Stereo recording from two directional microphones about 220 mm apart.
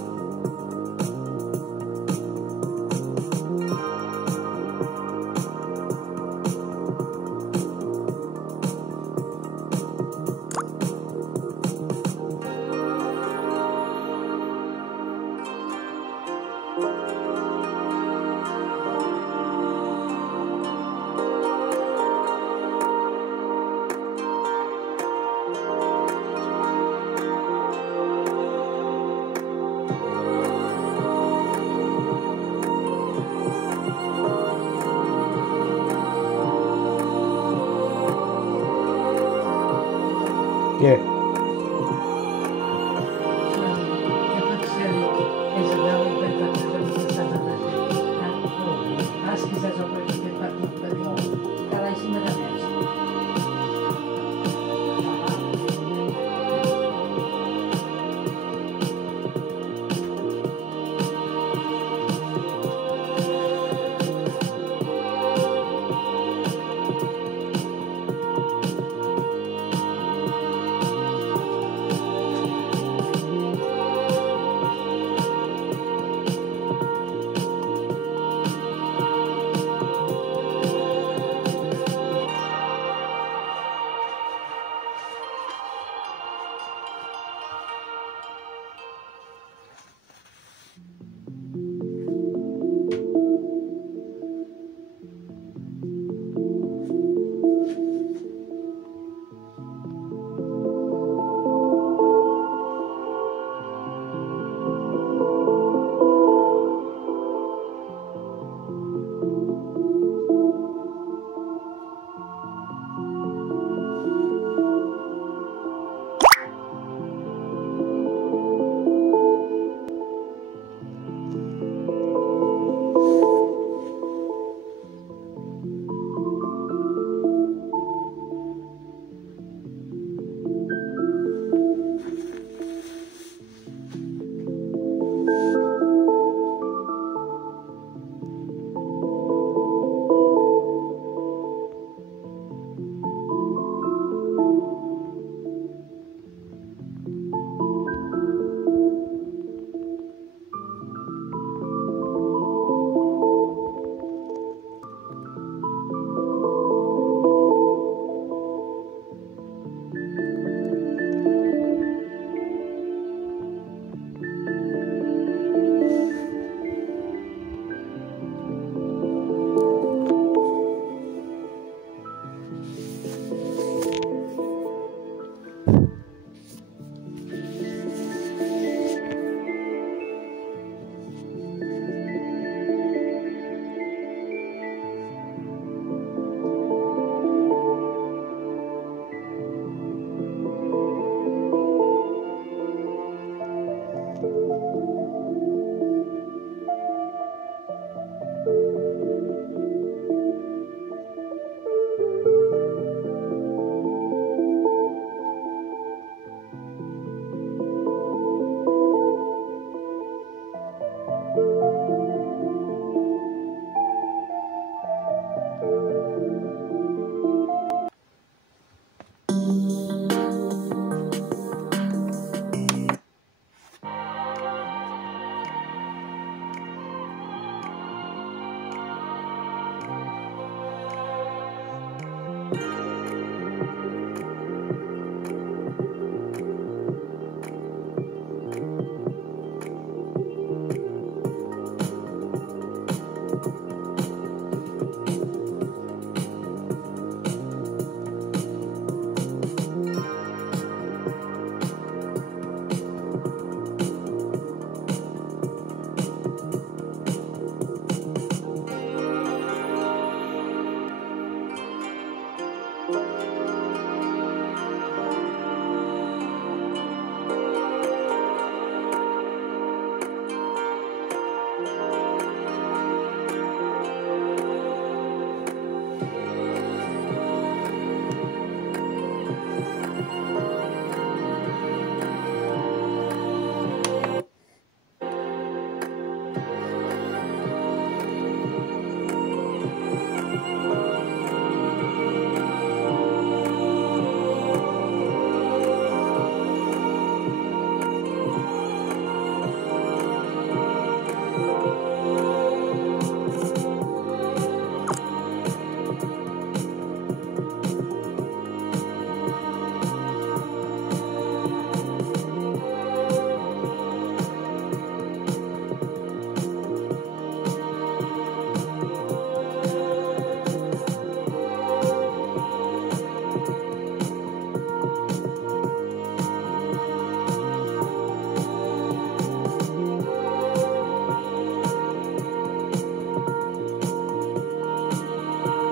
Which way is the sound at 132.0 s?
55° left (ahead or behind).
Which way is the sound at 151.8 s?
30° right (ahead or behind).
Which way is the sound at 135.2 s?
30° right (ahead or behind).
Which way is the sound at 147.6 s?
30° right (ahead or behind).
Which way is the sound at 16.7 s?
25° right (ahead or behind).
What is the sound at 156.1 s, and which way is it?
Music, 30° right (ahead or behind).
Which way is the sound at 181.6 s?
45° right (ahead or behind).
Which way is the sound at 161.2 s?
30° right (ahead or behind).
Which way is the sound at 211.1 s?
35° right (ahead or behind).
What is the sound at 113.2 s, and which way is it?
Music, 30° right (ahead or behind).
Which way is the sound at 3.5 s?
20° right (ahead or behind).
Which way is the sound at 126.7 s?
30° right (ahead or behind).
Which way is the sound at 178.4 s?
40° right (ahead or behind).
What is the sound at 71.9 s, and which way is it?
Music, 30° right (ahead or behind).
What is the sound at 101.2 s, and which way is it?
Music, 30° right (ahead or behind).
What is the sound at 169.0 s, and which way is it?
Music, 30° right (ahead or behind).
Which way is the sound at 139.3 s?
30° right (ahead or behind).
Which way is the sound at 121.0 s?
30° right (ahead or behind).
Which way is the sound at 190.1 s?
40° right (ahead or behind).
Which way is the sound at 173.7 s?
35° right (ahead or behind).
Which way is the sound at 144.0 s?
30° right (ahead or behind).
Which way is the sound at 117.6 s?
30° right (ahead or behind).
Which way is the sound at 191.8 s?
40° right (ahead or behind).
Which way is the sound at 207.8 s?
30° right (ahead or behind).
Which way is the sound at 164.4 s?
30° right (ahead or behind).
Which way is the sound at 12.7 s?
20° right (ahead or behind).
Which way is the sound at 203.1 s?
35° right (ahead or behind).